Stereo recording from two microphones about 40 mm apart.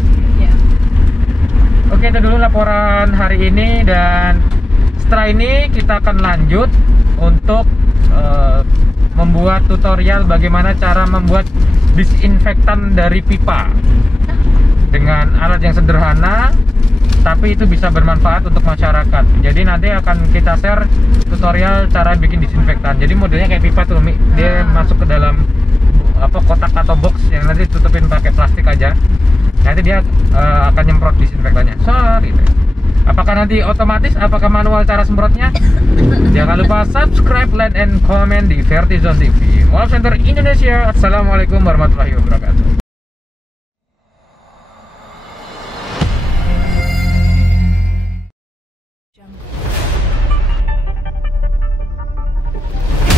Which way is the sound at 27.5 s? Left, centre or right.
Right.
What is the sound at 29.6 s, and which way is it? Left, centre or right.
Speech, right.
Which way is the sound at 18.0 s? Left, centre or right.
Right.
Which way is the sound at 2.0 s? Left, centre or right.
Right.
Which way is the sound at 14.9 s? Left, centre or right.
Right.